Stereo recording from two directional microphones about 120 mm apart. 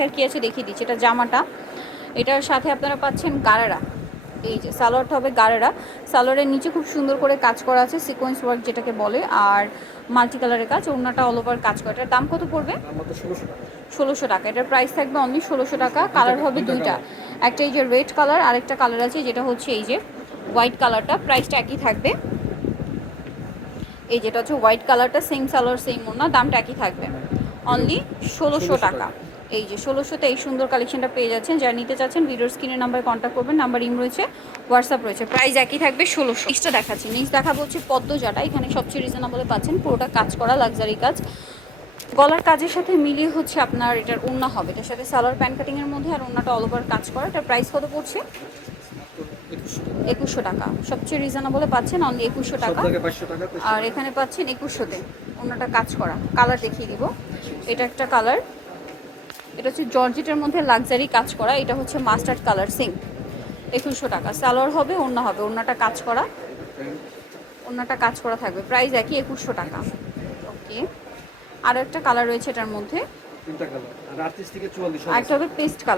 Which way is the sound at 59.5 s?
35° left (ahead or behind).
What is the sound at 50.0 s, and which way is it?
A woman's voice, 40° left (ahead or behind).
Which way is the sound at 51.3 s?
30° left (ahead or behind).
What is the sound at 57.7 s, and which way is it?
A woman's voice, 35° left (ahead or behind).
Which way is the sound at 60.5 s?
25° left (ahead or behind).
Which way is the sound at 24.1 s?
50° left (ahead or behind).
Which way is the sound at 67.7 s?
30° left (ahead or behind).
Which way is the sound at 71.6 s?
35° left (ahead or behind).